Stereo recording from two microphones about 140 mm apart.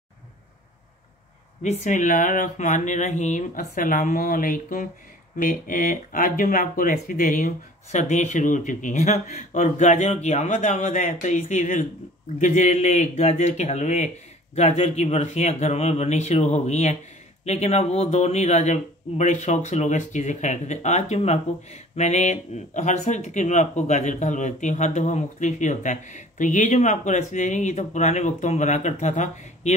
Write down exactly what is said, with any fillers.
बिस्मिल्लाहिर्रहमानिर्रहीम। अस्सलामुअलैकुम। मैं आज जो मैं आपको रेसिपी दे रही हूँ, सर्दियाँ शुरू हो चुकी हैं और गाजरों की आमद आमद है, तो इसलिए फिर गजरेले, गाजर के हलवे, गाजर की बर्फियाँ घर में बननी शुरू हो गई हैं। लेकिन अब वो दौर नहीं रहा जब बड़े शौक से लोग ऐसी चीज़ें खाया करते। आज जो मैं आपको मैंने हर साल तकरीबन आपको गाजर का हलवा देती हूँ, हर दफ़ा मुख्तलिफ ही होता है। तो ये जो मैं आपको रेसिपी दे रही हूँ, ये तो पुराने वक्तों में बना करता था। ये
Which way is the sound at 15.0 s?
55° left (ahead or behind).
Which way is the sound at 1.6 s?
55° left (ahead or behind).